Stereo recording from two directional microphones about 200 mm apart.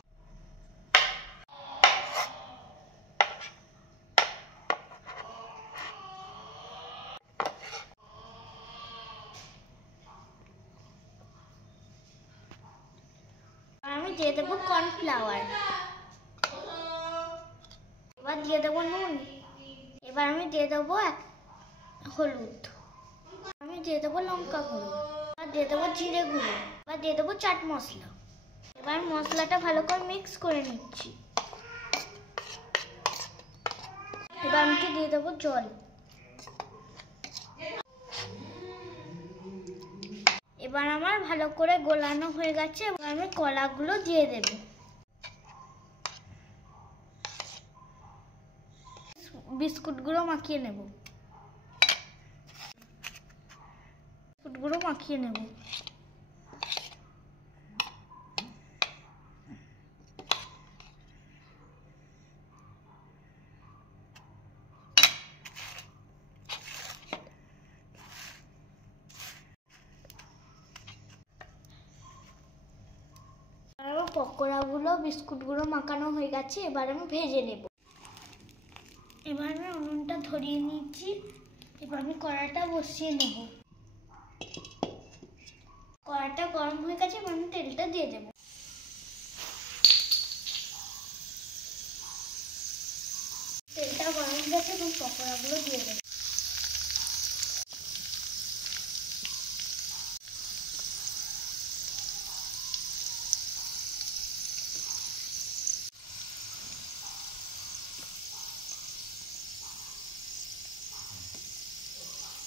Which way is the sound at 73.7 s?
25° left (ahead or behind).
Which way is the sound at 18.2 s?
15° left (ahead or behind).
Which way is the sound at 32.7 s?
10° left (ahead or behind).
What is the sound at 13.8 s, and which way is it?
A woman's voice, 10° left (ahead or behind).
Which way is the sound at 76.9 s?
10° left (ahead or behind).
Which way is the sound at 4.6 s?
20° left (ahead or behind).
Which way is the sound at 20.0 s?
10° left (ahead or behind).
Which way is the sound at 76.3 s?
30° left (ahead or behind).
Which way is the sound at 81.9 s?
15° left (ahead or behind).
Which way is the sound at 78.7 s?
Centre (ahead or behind).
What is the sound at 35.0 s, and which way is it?
A woman's voice, 5° left (ahead or behind).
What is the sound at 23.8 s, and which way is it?
A woman's voice, centre (ahead or behind).